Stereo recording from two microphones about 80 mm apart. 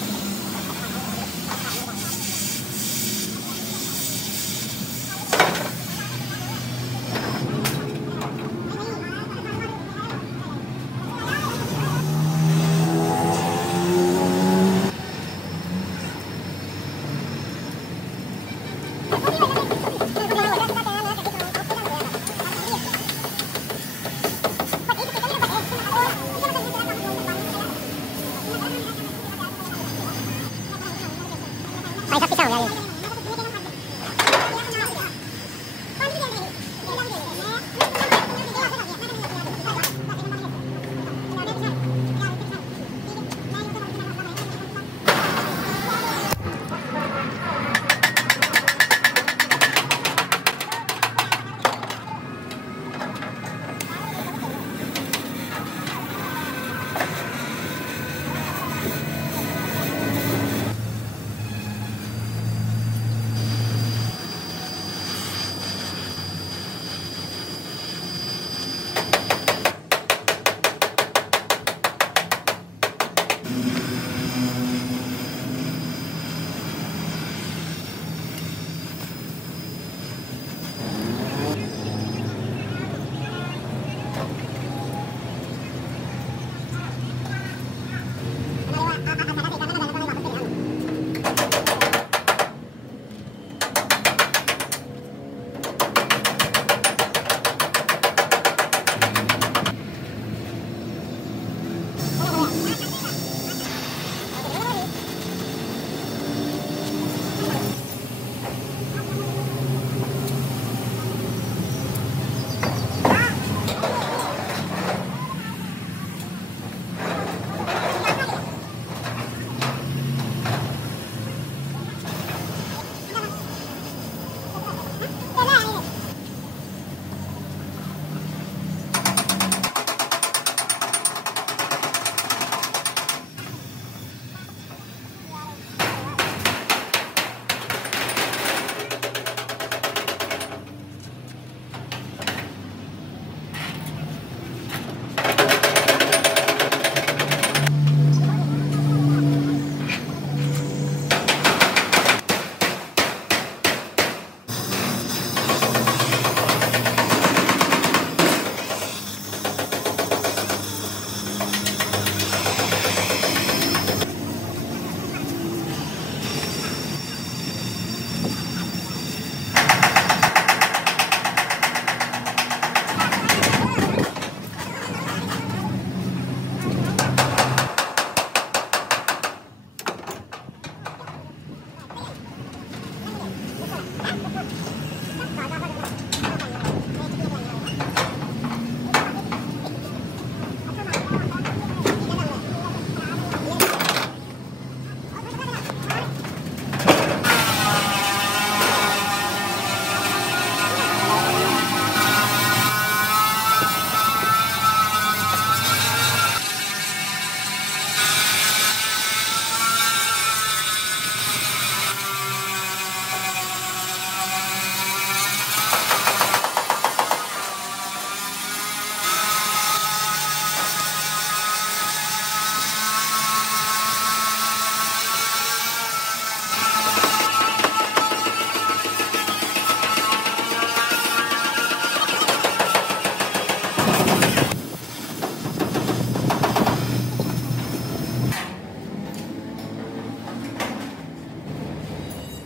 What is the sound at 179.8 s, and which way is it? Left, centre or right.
Door, centre.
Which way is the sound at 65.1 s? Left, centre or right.
Centre.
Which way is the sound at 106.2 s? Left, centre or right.
Centre.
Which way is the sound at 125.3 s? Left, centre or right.
Left.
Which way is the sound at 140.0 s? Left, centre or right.
Centre.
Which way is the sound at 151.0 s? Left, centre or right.
Centre.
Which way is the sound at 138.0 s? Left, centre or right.
Centre.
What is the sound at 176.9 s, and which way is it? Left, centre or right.
Hammer, centre.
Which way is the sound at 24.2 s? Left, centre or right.
Left.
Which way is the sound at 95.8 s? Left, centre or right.
Centre.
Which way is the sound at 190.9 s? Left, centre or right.
Centre.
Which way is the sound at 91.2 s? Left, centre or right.
Centre.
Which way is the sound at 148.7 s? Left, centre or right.
Left.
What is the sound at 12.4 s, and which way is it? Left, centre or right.
Vehicle, centre.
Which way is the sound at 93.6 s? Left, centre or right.
Centre.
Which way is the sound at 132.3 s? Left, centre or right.
Left.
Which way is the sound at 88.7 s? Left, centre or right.
Left.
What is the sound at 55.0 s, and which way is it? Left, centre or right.
Printer, centre.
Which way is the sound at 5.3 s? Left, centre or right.
Centre.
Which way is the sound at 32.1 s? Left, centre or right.
Centre.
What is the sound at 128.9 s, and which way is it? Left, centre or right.
Ratchet, left.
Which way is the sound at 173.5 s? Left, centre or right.
Centre.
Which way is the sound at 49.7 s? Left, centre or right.
Centre.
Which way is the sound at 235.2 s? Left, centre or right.
Centre.